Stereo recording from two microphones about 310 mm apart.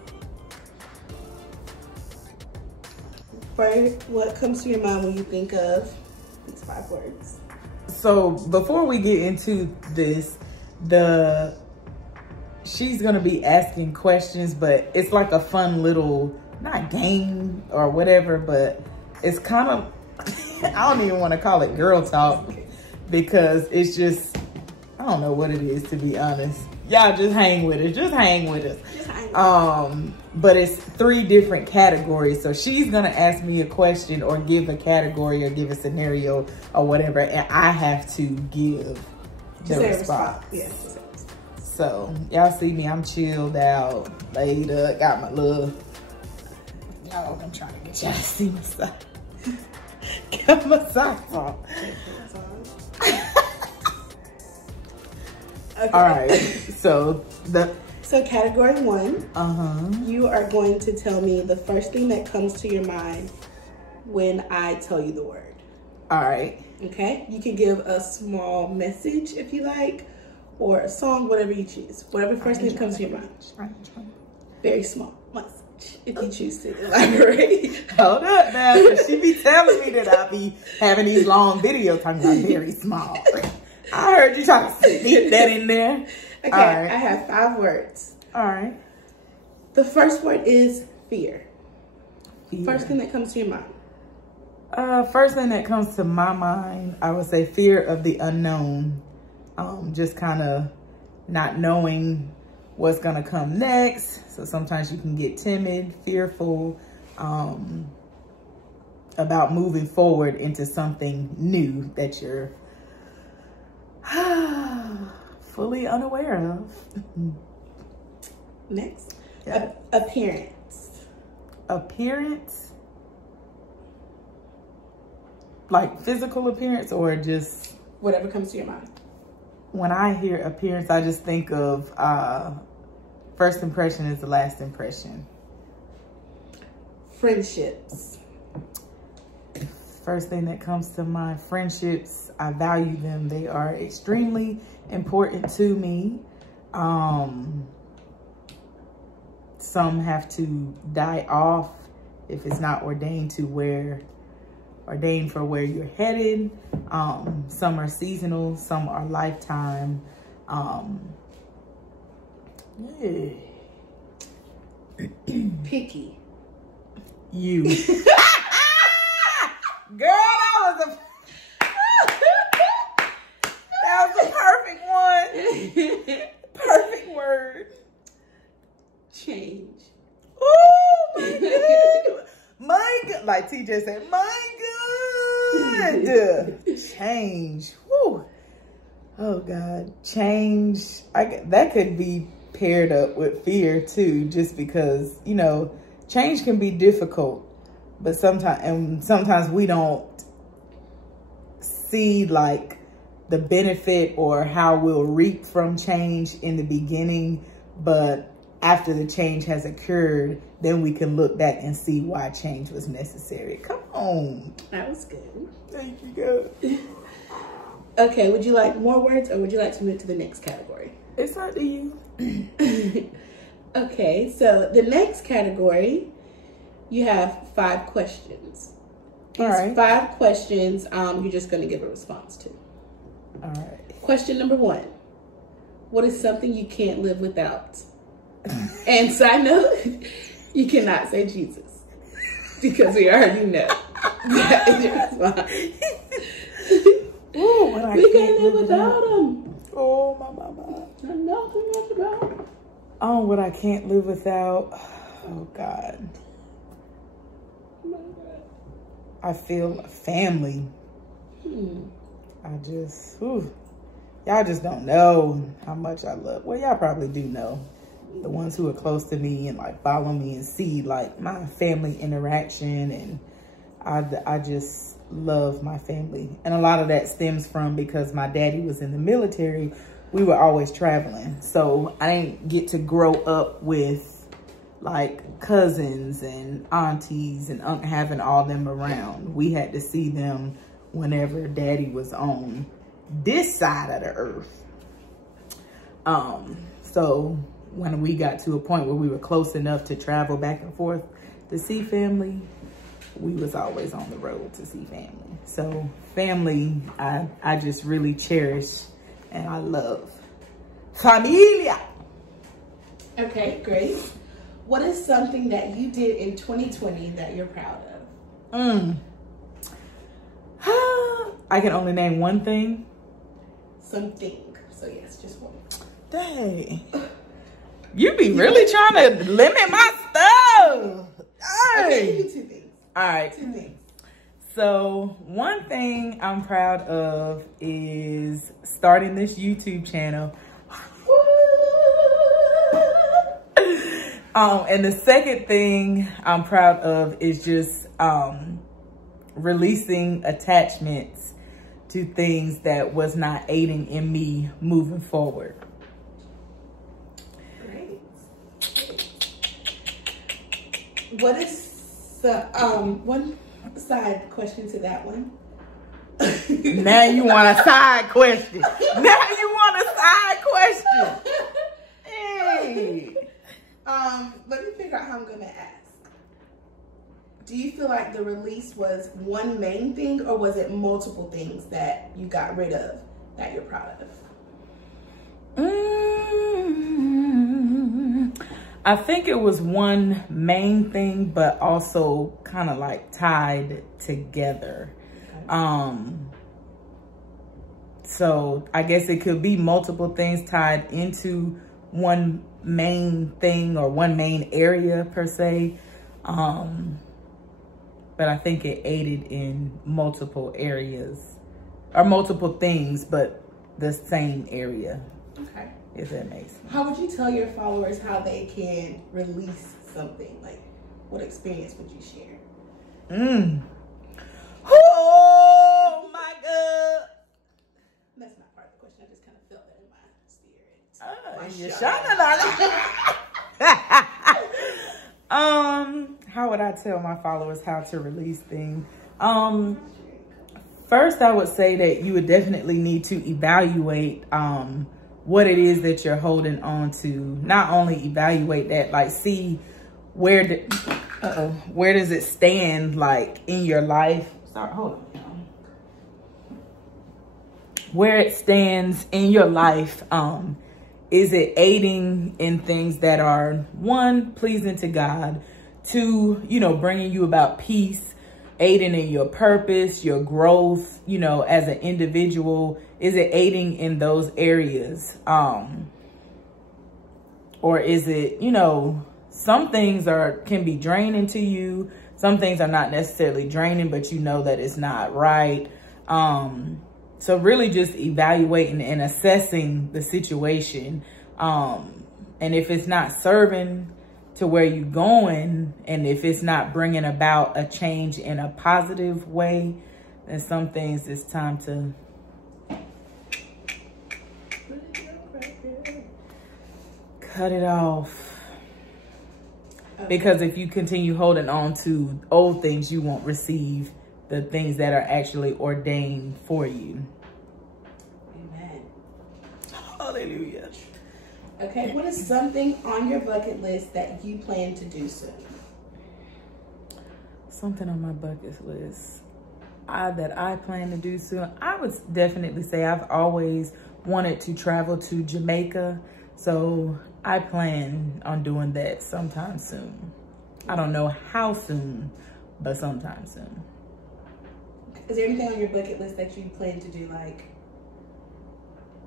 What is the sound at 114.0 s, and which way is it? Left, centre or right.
Speech, centre.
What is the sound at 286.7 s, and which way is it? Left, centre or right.
Speech, centre.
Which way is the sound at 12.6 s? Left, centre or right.
Centre.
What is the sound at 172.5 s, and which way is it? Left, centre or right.
Clapping, centre.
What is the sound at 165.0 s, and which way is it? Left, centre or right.
Speech, centre.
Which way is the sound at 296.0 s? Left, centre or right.
Centre.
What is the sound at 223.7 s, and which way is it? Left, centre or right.
A woman's voice, right.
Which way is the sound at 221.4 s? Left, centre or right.
Centre.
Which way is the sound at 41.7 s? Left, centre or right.
Centre.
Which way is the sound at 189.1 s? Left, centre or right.
Centre.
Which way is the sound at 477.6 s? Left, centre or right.
Centre.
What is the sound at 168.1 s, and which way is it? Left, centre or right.
Screaming, centre.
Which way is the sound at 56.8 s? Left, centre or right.
Centre.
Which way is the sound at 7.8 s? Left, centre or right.
Centre.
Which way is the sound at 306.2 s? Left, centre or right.
Centre.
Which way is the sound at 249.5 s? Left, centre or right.
Centre.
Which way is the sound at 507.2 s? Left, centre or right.
Centre.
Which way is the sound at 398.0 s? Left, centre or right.
Centre.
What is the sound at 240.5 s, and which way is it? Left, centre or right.
Speech, right.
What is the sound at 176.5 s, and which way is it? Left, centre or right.
Laughter, centre.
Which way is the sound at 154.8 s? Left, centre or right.
Centre.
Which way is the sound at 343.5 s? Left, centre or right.
Centre.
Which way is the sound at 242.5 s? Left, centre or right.
Right.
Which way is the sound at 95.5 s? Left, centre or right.
Centre.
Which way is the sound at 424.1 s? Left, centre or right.
Centre.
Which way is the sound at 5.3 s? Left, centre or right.
Right.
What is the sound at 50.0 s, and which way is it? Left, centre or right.
A woman's voice, centre.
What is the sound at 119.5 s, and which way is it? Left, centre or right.
A woman's voice, right.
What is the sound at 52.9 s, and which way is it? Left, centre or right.
Cough, centre.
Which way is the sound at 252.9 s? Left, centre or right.
Centre.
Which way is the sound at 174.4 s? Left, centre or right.
Centre.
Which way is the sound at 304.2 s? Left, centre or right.
Centre.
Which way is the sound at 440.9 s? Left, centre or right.
Centre.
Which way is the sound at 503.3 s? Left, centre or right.
Centre.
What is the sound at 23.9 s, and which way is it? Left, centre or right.
Speech, centre.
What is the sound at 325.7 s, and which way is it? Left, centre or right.
Speech, centre.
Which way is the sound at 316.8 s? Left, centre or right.
Right.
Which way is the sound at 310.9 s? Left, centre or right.
Centre.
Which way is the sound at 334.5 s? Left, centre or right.
Centre.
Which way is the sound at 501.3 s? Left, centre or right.
Centre.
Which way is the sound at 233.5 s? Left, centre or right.
Right.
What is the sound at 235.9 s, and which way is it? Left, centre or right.
A woman's voice, right.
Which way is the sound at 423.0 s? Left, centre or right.
Centre.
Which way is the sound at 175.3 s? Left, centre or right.
Right.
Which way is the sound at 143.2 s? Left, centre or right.
Centre.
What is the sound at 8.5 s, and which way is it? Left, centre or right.
Speech, centre.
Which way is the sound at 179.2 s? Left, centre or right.
Right.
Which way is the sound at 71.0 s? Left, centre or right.
Right.